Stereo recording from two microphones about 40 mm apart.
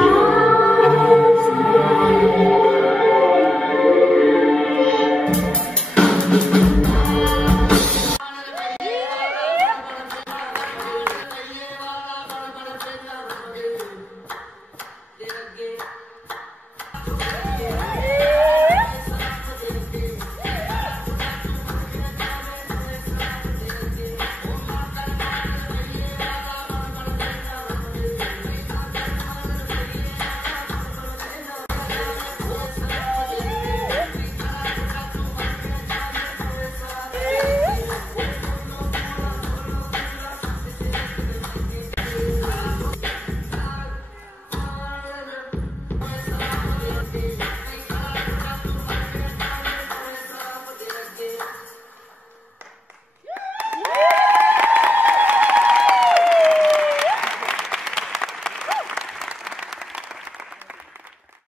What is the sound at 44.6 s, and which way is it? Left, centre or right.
Music, left.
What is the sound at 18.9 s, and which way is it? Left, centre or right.
Music, left.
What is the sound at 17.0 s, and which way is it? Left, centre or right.
Music, left.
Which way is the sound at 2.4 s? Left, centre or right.
Centre.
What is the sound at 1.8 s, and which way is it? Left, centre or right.
Music, centre.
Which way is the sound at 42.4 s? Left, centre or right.
Left.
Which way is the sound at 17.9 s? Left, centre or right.
Right.